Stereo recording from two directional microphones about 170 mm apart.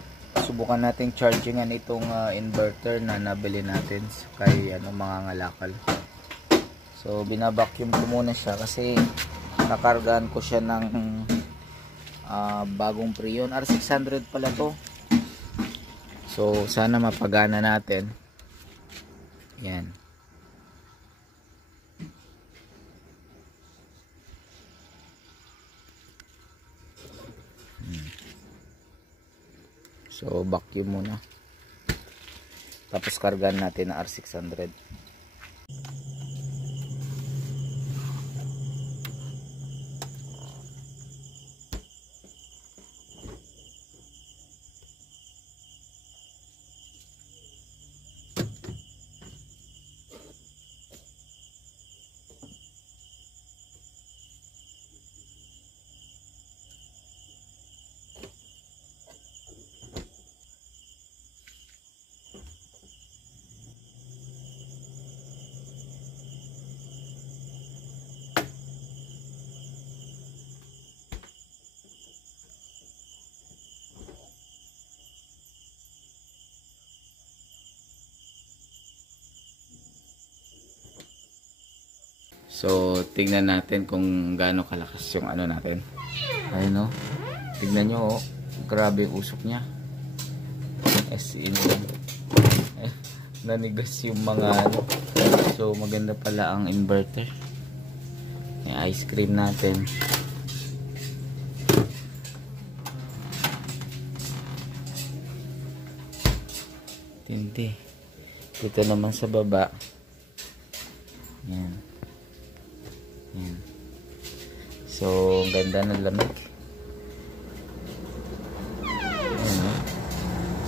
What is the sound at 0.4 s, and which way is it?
Speech, 10° right (ahead or behind).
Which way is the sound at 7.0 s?
20° right (ahead or behind).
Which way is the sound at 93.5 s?
25° right (ahead or behind).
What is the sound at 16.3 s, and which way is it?
Speech, 25° right (ahead or behind).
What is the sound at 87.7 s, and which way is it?
Speech, 25° right (ahead or behind).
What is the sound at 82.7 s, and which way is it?
Speech, 35° right (ahead or behind).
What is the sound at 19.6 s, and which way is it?
Speech, 20° right (ahead or behind).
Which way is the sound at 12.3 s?
15° right (ahead or behind).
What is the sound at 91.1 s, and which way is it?
Speech, 25° right (ahead or behind).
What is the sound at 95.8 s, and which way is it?
Speech, 20° right (ahead or behind).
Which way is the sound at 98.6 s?
30° right (ahead or behind).